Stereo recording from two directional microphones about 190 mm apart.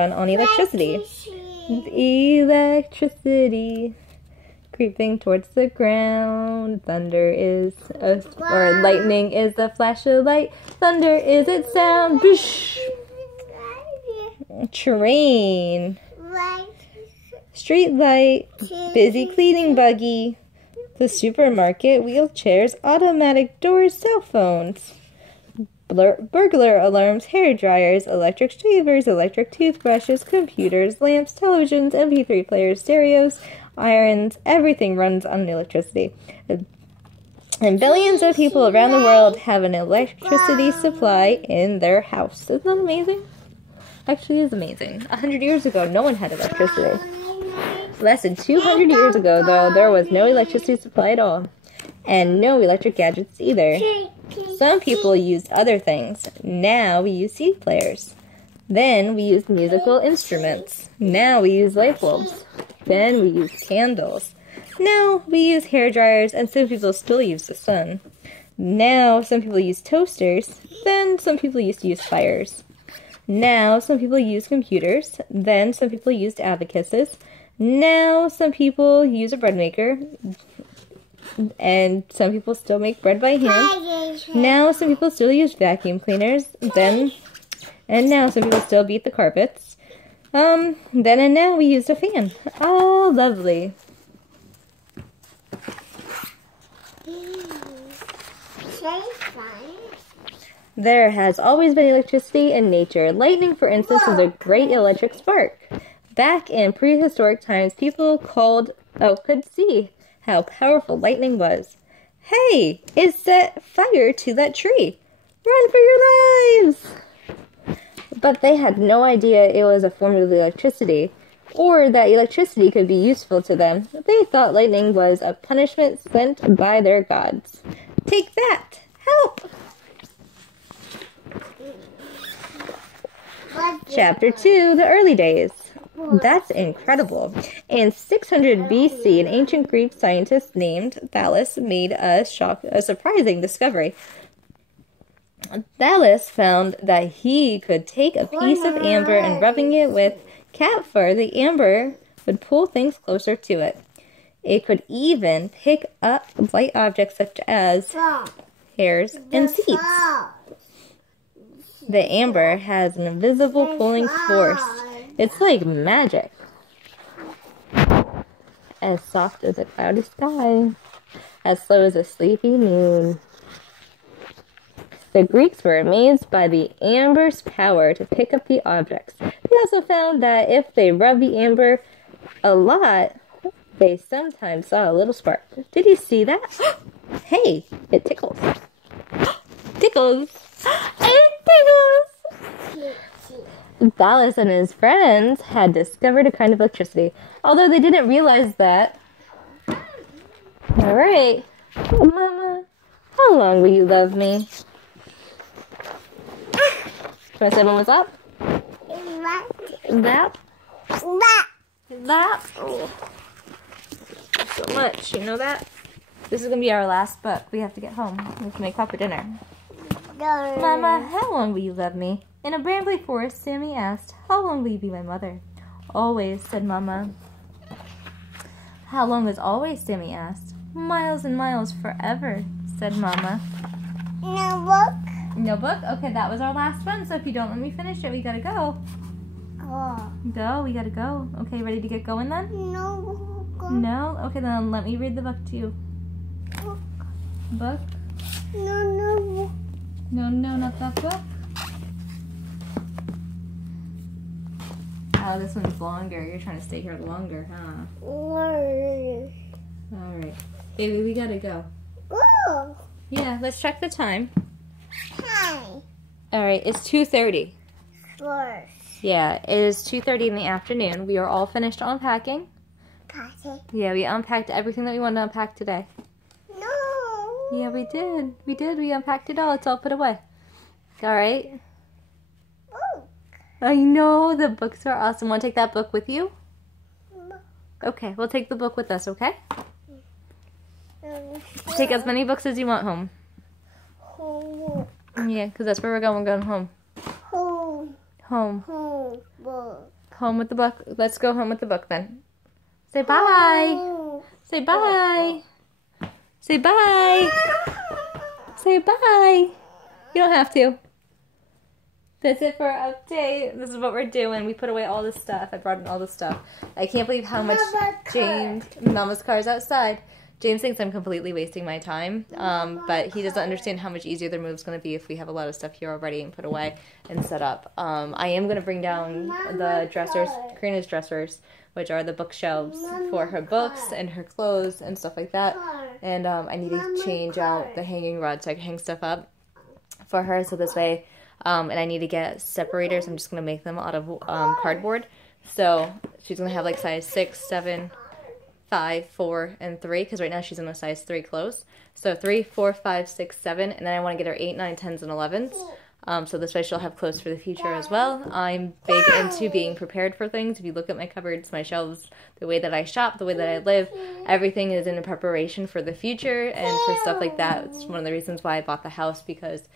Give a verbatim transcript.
on, on electricity. Electricity creeping towards the ground. Thunder is a, or lightning is a flash of light. Thunder is its sound. Boosh. Train. Street light. Busy cleaning buggy. The supermarket. Wheelchairs. Automatic doors. Cell phones. Blur burglar alarms, hair dryers, electric shavers, electric toothbrushes, computers, lamps, televisions, M P three players, stereos, irons, everything runs on electricity. And billions of people around the world have an electricity supply in their house. Isn't that amazing? Actually, it is amazing. A hundred years ago, no one had electricity. Less than two hundred years ago, though, there was no electricity supply at all. And no electric gadgets either. Some people used other things. Now we use C D players. Then we use musical instruments. Now we use light bulbs. Then we use candles. Now we use hair dryers, and some people still use the sun. Now some people use toasters. Then some people used to use fires. Now some people use computers. Then some people used abacuses. Now some people use a bread maker. And some people still make bread by hand. Now some people still use vacuum cleaners. Then, and now some people still beat the carpets. Um, then and now we use a fan. Oh, lovely. There has always been electricity in nature. Lightning, for instance, is a great electric spark. Back in prehistoric times, people called, oh, could see how powerful lightning was. Hey, it set fire to that tree. Run for your lives! But they had no idea it was a form of electricity, or that electricity could be useful to them. They thought lightning was a punishment sent by their gods. Take that! Help! Chapter two, the early days. That's incredible. In six hundred B C, an ancient Greek scientist named Thales made a, shock, a surprising discovery. Thales found that he could take a piece of amber and rubbing it with cat fur, the amber would pull things closer to it. It could even pick up light objects such as hairs and seeds. The amber has an invisible pulling force. It's like magic. As soft as a cloudy sky. As slow as a sleepy moon. The Greeks were amazed by the amber's power to pick up the objects. They also found that if they rubbed the amber a lot, they sometimes saw a little spark. Did you see that? Hey, it tickles. Tickles. It tickles. Thales and his friends had discovered a kind of electricity, although they didn't realize that All right. Mama, how long will you love me? Can I say one what's up? That? That? That? Oh. So much, you know that? This is going to be our last book. We have to get home. We have to make Papa dinner. No. Mama, how long will you love me? In a brambly forest, Sammy asked, how long will you be my mother? Always, said Mama. How long is always, Sammy asked. Miles and miles forever, said Mama. No book? No book? Okay, that was our last one, so if you don't let me finish it, we gotta go. Go. Go, we gotta go. Okay, ready to get going then? No. Go. No? Okay, then let me read the book to you. Book. Book? No, no book. No, no, not that book. Oh, this one's longer. You're trying to stay here longer, huh? Alright. Baby, we gotta go. Go. Yeah, let's check the time. Time. Alright, it's two thirty. Four. Yeah, it is two thirty in the afternoon. We are all finished unpacking. Packing? Yeah, we unpacked everything that we wanted to unpack today. No. Yeah, we did. We did. We unpacked it all. It's all put away. Alright? I know, the books are awesome. Want to take that book with you? No. Okay, we'll take the book with us, okay? Um, take as many books as you want home. Home. Yeah, because that's where we're going. We're going home. Home. Home. Home. Book. Home with the book. Let's go home with the book then. Say bye. Home. Say bye. Say bye. Say bye. You don't have to. That's it for our update. This is what we're doing. We put away all this stuff. I brought in all this stuff. I can't believe how much Mama's James... Car. Mama's car's outside. James thinks I'm completely wasting my time, um, but he doesn't understand how much easier the move's going to be if we have a lot of stuff here already and put away and set up. Um, I am going to bring down the dressers, Karina's dressers, which are the bookshelves for her books and her clothes and stuff like that. And um, I need to change out the hanging rod so I can hang stuff up for her, so this way... Um, and I need to get separators. I'm just going to make them out of um, cardboard. So she's going to have like size six, seven, five, four, and three. Because right now she's in a size three clothes. So three, four, five, six, seven. And then I want to get her eight, nine, tens, and elevens. Um, so this way she'll have clothes for the future as well. I'm big into being prepared for things. If you look at my cupboards, my shelves, the way that I shop, the way that I live, everything is in preparation for the future and for stuff like that. It's one of the reasons why I bought the house, because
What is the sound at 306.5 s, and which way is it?
Speech, 45° left (ahead or behind).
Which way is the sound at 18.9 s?
35° left (ahead or behind).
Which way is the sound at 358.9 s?
20° right (ahead or behind).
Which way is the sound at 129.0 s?
35° left (ahead or behind).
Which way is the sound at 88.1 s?
35° left (ahead or behind).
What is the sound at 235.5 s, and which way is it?
A child's voice, 10° left (ahead or behind).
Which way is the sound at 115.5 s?
35° left (ahead or behind).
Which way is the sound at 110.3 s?
40° left (ahead or behind).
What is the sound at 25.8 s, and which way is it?
Speech, 30° left (ahead or behind).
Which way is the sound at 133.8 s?
40° left (ahead or behind).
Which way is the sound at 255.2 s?
15° left (ahead or behind).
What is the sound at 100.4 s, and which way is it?
A woman's voice, 35° left (ahead or behind).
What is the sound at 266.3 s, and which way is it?
A woman's voice, 25° left (ahead or behind).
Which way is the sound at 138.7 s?
35° left (ahead or behind).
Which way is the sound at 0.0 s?
30° left (ahead or behind).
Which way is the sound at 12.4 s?
10° left (ahead or behind).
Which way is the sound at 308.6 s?
50° left (ahead or behind).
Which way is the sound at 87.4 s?
35° left (ahead or behind).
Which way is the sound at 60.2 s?
45° left (ahead or behind).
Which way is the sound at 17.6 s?
40° left (ahead or behind).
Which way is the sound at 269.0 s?
25° left (ahead or behind).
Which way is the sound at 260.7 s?
25° left (ahead or behind).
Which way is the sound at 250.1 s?
25° left (ahead or behind).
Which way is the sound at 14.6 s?
35° left (ahead or behind).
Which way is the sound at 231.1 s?
15° left (ahead or behind).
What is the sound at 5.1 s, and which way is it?
A woman's voice, 25° left (ahead or behind).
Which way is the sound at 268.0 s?
15° right (ahead or behind).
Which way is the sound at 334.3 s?
15° left (ahead or behind).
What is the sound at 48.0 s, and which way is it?
Speech, 45° left (ahead or behind).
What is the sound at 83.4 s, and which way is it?
A child's voice, 20° right (ahead or behind).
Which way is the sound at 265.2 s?
20° right (ahead or behind).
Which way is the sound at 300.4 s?
15° left (ahead or behind).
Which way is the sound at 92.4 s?
35° left (ahead or behind).